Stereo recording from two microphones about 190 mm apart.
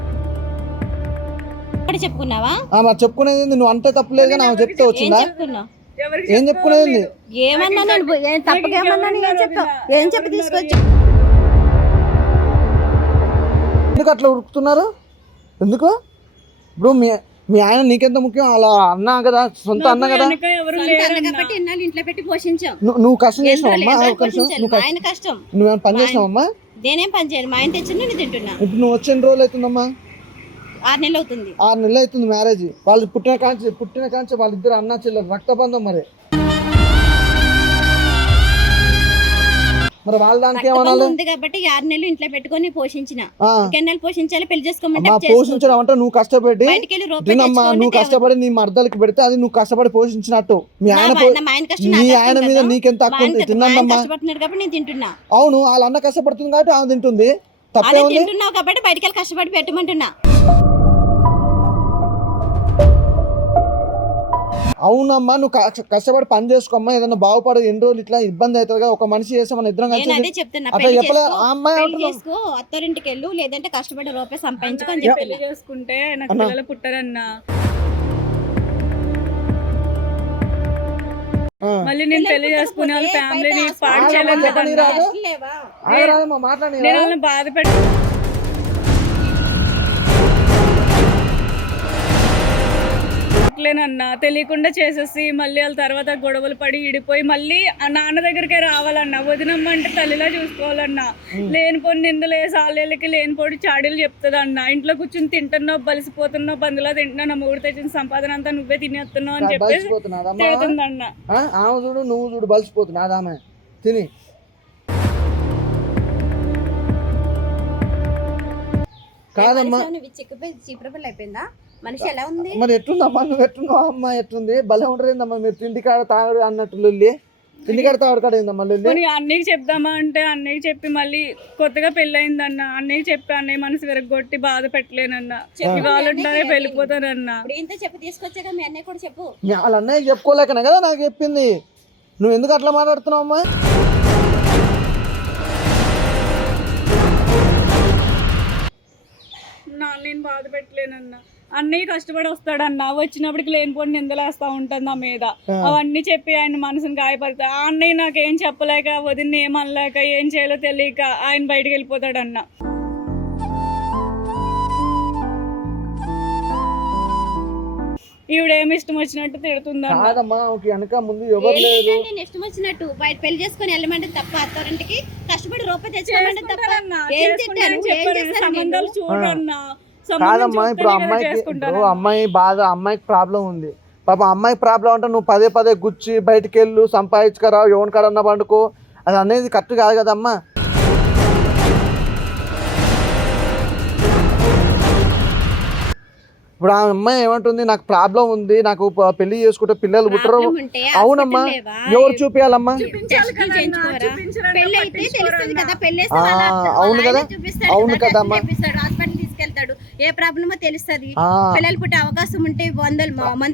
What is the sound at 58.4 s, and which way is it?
Speech, 30° left (ahead or behind).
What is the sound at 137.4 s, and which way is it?
A woman's voice, 30° right (ahead or behind).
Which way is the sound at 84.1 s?
45° left (ahead or behind).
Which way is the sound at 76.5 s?
50° left (ahead or behind).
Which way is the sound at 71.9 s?
35° left (ahead or behind).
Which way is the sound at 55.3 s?
40° right (ahead or behind).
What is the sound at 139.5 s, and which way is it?
A man's voice, 45° right (ahead or behind).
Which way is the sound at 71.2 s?
40° right (ahead or behind).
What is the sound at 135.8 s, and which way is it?
A man's voice, 55° left (ahead or behind).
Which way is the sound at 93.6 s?
50° left (ahead or behind).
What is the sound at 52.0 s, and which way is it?
Speech, 40° right (ahead or behind).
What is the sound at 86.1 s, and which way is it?
A man's voice, 50° right (ahead or behind).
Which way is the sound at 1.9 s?
30° left (ahead or behind).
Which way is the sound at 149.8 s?
50° right (ahead or behind).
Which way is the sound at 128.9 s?
30° left (ahead or behind).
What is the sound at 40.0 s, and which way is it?
A man's voice, 55° right (ahead or behind).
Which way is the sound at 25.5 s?
40° right (ahead or behind).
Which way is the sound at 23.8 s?
40° right (ahead or behind).